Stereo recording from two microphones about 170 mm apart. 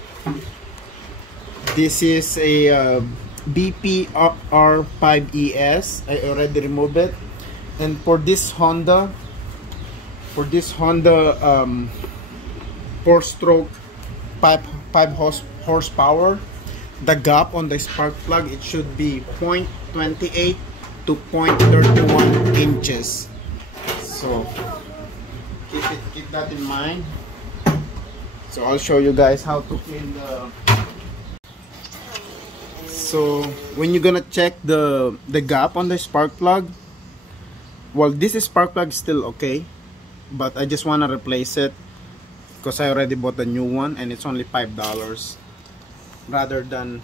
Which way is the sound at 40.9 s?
10° left (ahead or behind).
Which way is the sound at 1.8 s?
55° left (ahead or behind).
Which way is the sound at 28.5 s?
60° left (ahead or behind).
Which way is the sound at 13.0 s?
65° left (ahead or behind).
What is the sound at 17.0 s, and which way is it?
Speech, 45° left (ahead or behind).